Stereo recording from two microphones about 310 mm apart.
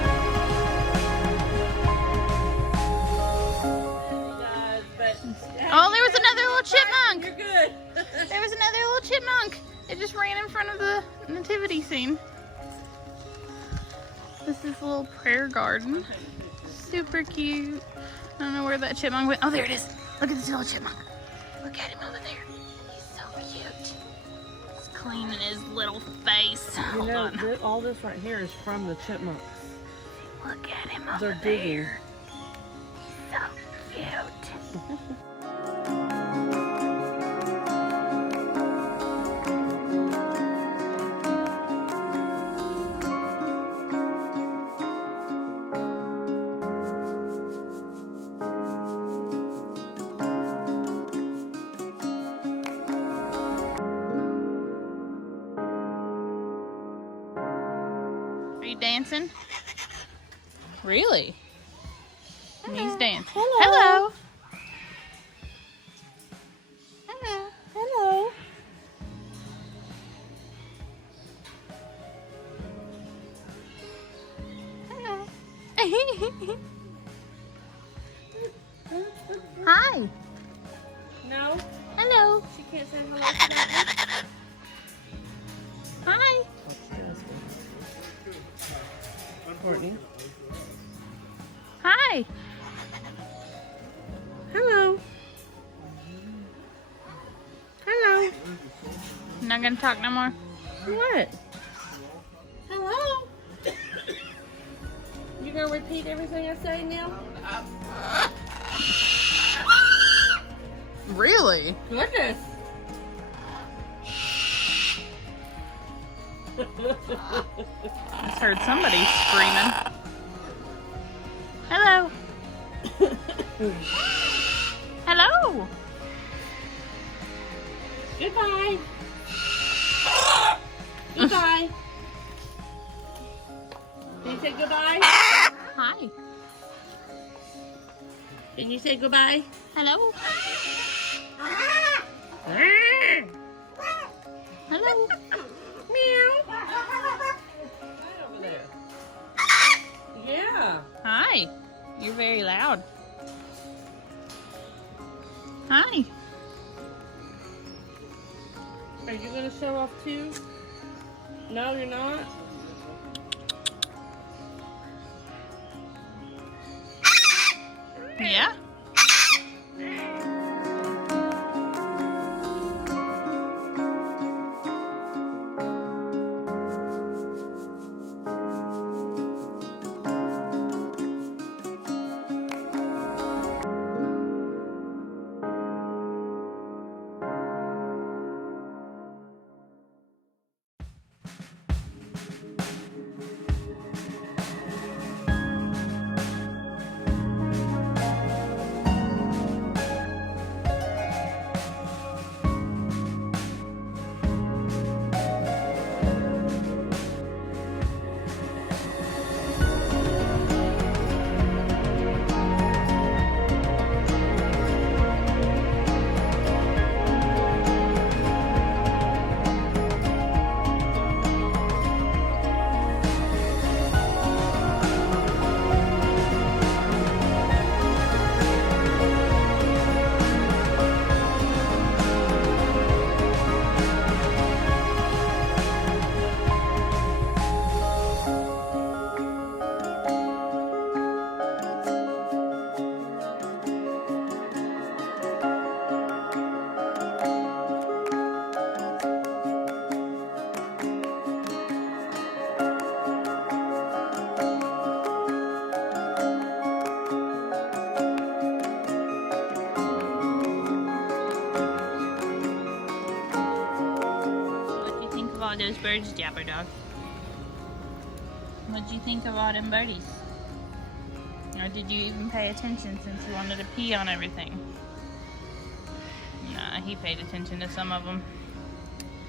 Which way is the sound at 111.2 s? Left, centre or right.
Centre.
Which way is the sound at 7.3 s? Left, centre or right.
Right.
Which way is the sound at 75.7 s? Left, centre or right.
Centre.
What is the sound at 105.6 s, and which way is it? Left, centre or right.
A woman's voice, centre.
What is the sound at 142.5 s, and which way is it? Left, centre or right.
Cat, left.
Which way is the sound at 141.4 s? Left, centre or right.
Centre.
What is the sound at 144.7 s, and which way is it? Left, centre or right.
Music, left.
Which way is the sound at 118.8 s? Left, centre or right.
Centre.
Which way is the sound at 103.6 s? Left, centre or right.
Left.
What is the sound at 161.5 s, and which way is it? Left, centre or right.
Speech, right.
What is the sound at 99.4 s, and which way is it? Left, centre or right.
Speech, centre.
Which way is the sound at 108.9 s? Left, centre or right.
Centre.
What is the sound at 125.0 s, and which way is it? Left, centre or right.
Music, centre.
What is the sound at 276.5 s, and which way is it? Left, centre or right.
Speech, centre.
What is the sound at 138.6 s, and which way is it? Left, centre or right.
A woman's voice, left.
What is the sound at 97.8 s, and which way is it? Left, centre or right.
Music, right.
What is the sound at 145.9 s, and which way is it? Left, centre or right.
Cat, left.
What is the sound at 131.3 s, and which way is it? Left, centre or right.
Speech, centre.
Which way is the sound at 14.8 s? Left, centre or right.
Centre.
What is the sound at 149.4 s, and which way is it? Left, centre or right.
Fowl, centre.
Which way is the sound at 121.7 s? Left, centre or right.
Centre.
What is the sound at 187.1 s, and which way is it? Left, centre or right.
Music, centre.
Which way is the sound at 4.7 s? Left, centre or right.
Right.